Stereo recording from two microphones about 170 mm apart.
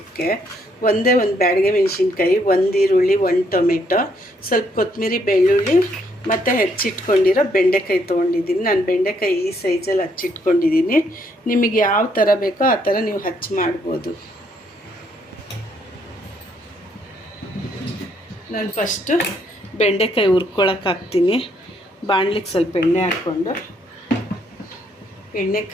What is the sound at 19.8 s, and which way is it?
Speech, 35° left (ahead or behind).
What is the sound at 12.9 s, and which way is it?
Speech, 55° left (ahead or behind).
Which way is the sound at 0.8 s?
60° left (ahead or behind).